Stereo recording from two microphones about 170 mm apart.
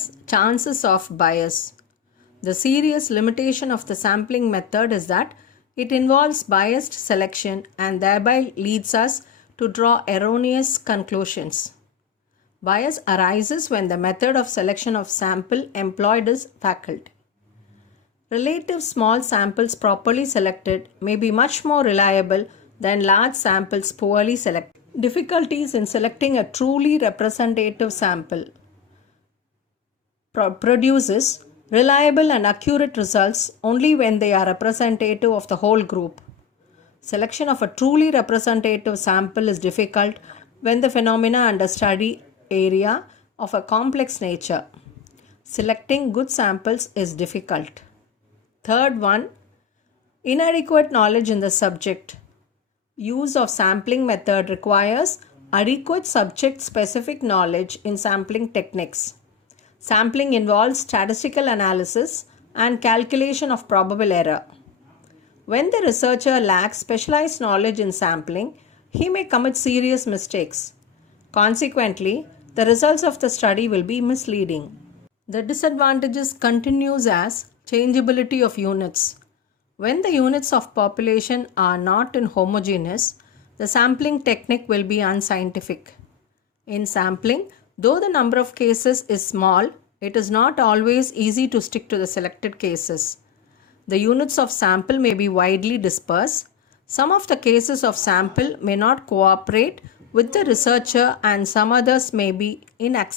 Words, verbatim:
chances of bias. The serious limitation of the sampling method is that it involves biased selection and thereby leads us to draw erroneous conclusions. Bias arises when the method of selection of sample employed is faculty. Relative small samples properly selected may be much more reliable than large samples poorly selected. Difficulties in selecting a truly representative sample pro- produces reliable and accurate results only when they are representative of the whole group. Selection of a truly representative sample is difficult when the phenomena under study area of a complex nature. Selecting good samples is difficult. Third one, inadequate knowledge in the subject. Use of sampling method requires adequate subject-specific knowledge in sampling techniques. Sampling involves statistical analysis and calculation of probable error. When the researcher lacks specialized knowledge in sampling, he may commit serious mistakes. Consequently, the results of the study will be misleading. The disadvantages continues as changeability of units. When the units of population are not in homogeneous, the sampling technique will be unscientific. In sampling, though the number of cases is small, it is not always easy to stick to the selected cases. The units of sample may be widely dispersed. Some of the cases of sample may not cooperate with the researcher and some others may be inaccessible.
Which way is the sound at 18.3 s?
45° left (ahead or behind).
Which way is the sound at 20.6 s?
45° left (ahead or behind).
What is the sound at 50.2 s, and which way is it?
Speech, 45° left (ahead or behind).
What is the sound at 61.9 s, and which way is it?
A woman's voice, 40° left (ahead or behind).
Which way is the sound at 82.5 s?
55° left (ahead or behind).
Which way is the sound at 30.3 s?
40° left (ahead or behind).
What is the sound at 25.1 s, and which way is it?
Speech, 35° left (ahead or behind).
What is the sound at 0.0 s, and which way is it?
Speech, 55° left (ahead or behind).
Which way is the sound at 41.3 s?
45° left (ahead or behind).